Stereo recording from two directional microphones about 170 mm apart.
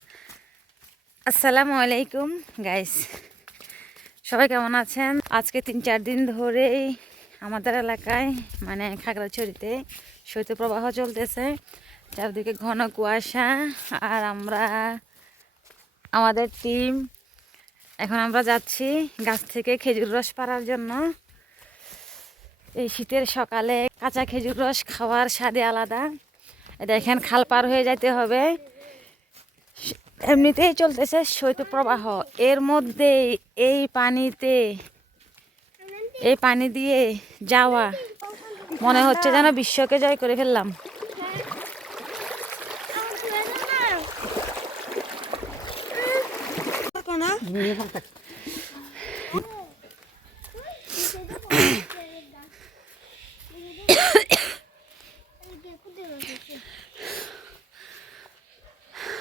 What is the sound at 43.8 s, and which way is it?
Splash, 40° right (ahead or behind).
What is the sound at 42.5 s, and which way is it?
Splash, 10° right (ahead or behind).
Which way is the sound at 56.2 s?
Centre (ahead or behind).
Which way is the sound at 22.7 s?
10° left (ahead or behind).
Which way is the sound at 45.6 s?
30° left (ahead or behind).